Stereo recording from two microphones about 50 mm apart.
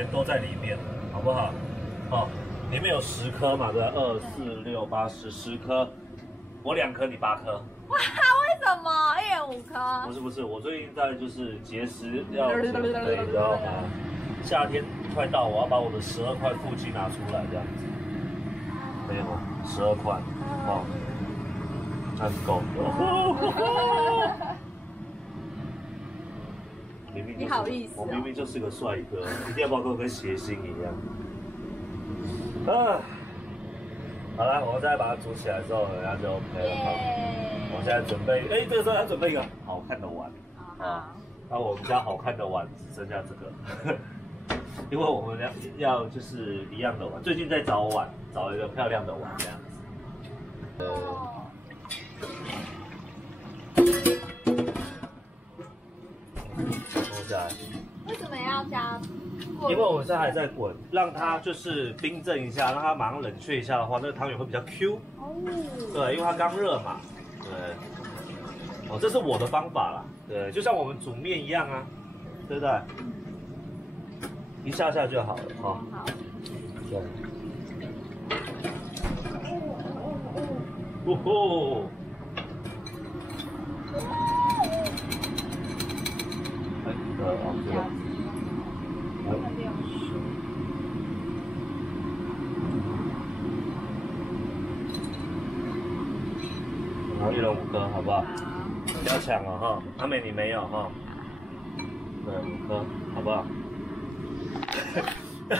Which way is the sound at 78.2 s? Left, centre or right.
Left.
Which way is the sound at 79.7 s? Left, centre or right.
Right.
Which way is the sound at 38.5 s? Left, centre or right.
Right.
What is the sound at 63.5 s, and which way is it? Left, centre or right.
A man's voice, centre.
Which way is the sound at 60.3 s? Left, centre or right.
Right.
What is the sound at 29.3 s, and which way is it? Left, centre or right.
A man's voice, left.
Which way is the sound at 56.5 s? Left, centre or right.
Left.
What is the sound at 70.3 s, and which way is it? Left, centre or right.
A man's voice, centre.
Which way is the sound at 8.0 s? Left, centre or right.
Centre.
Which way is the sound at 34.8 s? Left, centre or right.
Right.